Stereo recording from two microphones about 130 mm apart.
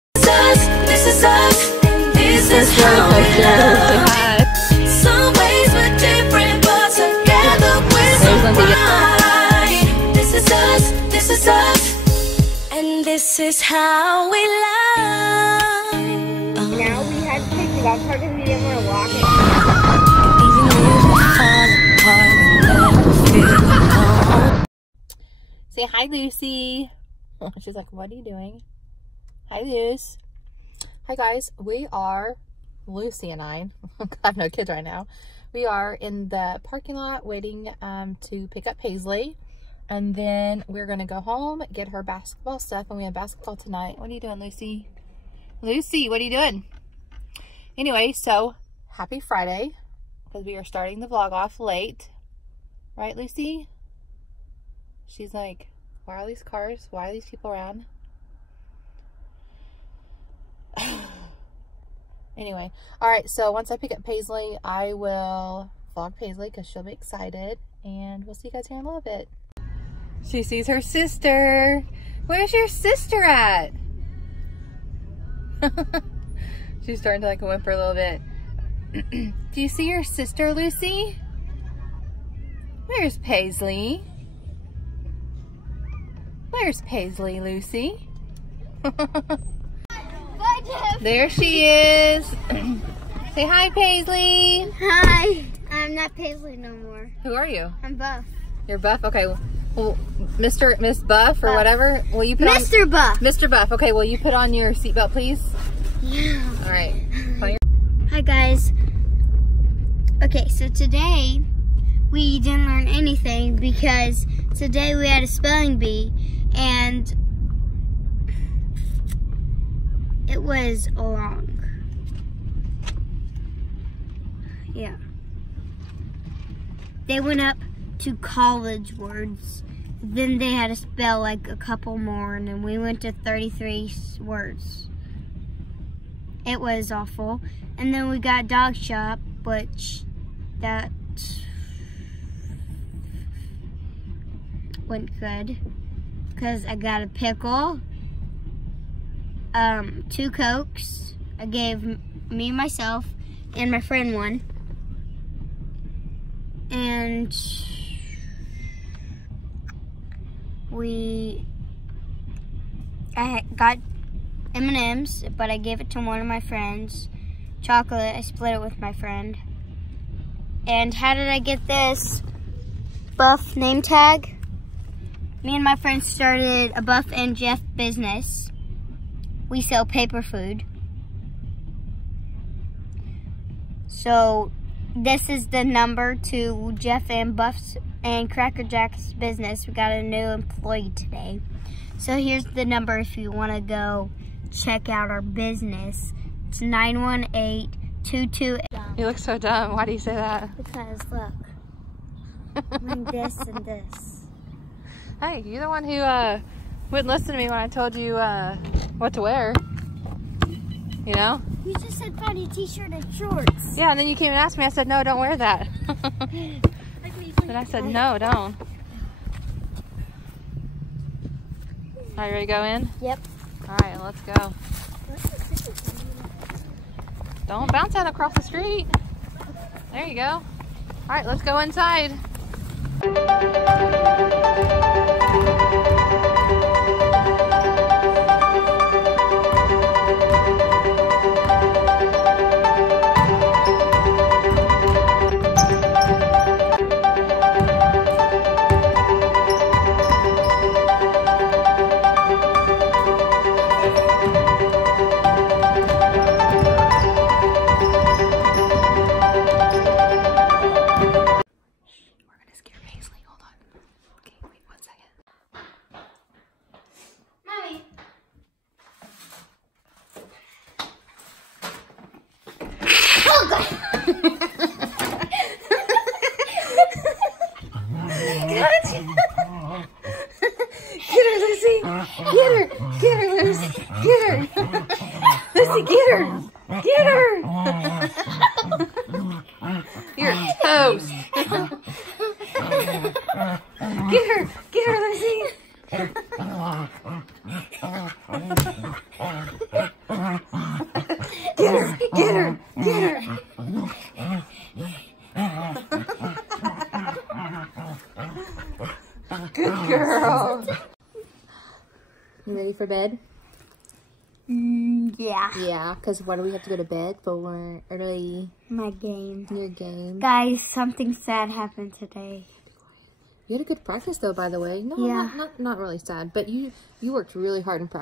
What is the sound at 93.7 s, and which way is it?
Child singing, 90° left.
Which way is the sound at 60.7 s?
70° left (ahead or behind).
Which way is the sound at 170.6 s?
Centre (ahead or behind).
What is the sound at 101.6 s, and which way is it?
Speech, 70° left (ahead or behind).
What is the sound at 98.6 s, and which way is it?
Speech, 90° left.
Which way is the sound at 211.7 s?
Centre (ahead or behind).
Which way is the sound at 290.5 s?
10° right (ahead or behind).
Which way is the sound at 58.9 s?
65° left (ahead or behind).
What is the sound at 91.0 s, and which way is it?
A woman's voice, 90° left.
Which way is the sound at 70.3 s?
70° left (ahead or behind).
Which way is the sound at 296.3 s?
20° right (ahead or behind).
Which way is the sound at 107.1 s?
10° left (ahead or behind).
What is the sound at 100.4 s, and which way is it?
Speech, 90° left.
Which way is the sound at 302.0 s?
25° right (ahead or behind).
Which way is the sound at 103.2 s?
90° left.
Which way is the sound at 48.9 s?
25° left (ahead or behind).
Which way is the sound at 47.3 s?
70° left (ahead or behind).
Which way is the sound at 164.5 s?
5° right (ahead or behind).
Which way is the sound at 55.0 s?
65° left (ahead or behind).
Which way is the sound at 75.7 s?
90° left.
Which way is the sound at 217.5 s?
10° left (ahead or behind).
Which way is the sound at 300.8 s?
20° right (ahead or behind).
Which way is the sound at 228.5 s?
15° right (ahead or behind).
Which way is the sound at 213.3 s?
Centre (ahead or behind).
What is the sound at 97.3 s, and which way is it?
Speech, 90° left.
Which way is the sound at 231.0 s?
15° right (ahead or behind).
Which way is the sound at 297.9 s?
20° left (ahead or behind).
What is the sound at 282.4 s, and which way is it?
Laughter, 30° right (ahead or behind).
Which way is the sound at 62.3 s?
50° left (ahead or behind).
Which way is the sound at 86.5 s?
90° left.